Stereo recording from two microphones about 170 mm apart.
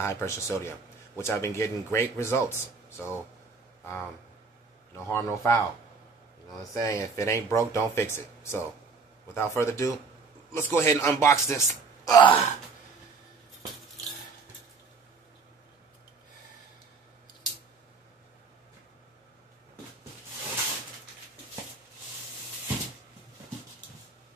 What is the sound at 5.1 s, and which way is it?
Speech, 15° left (ahead or behind).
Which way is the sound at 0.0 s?
15° left (ahead or behind).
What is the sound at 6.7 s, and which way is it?
Speech, 20° left (ahead or behind).